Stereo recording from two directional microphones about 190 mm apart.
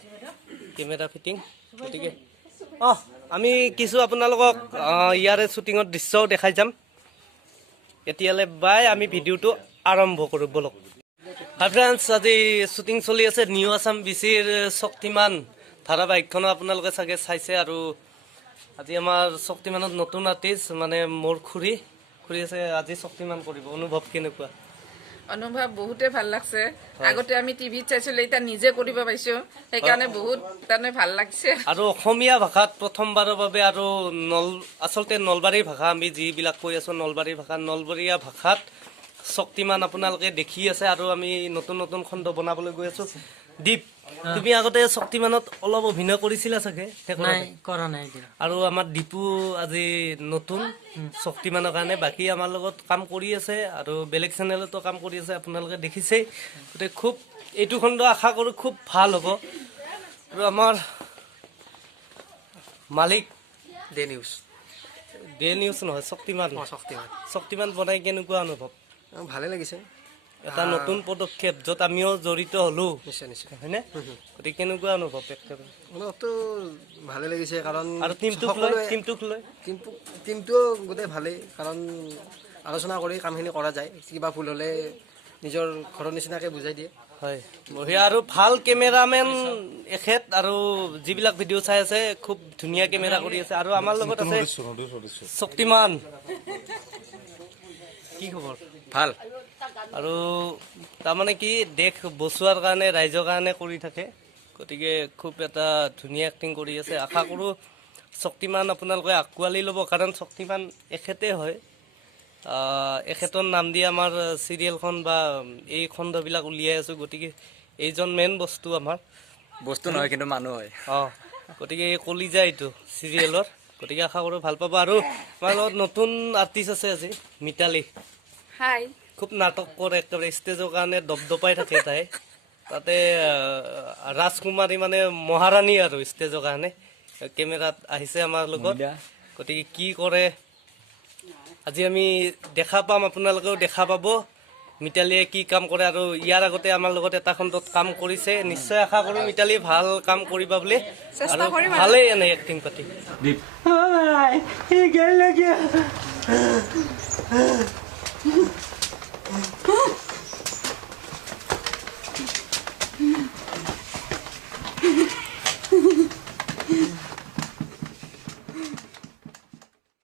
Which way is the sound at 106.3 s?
10° right (ahead or behind).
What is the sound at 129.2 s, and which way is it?
Speech, 15° right (ahead or behind).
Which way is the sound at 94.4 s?
40° left (ahead or behind).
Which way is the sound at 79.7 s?
15° left (ahead or behind).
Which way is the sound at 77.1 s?
25° left (ahead or behind).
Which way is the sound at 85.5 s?
Centre (ahead or behind).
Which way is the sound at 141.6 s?
15° right (ahead or behind).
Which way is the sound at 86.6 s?
25° left (ahead or behind).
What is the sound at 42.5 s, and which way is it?
Speech, centre (ahead or behind).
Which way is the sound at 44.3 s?
5° right (ahead or behind).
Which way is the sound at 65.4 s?
15° right (ahead or behind).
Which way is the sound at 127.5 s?
25° right (ahead or behind).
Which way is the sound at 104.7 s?
10° right (ahead or behind).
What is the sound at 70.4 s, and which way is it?
Speech, 15° right (ahead or behind).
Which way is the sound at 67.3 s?
15° right (ahead or behind).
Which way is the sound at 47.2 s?
20° left (ahead or behind).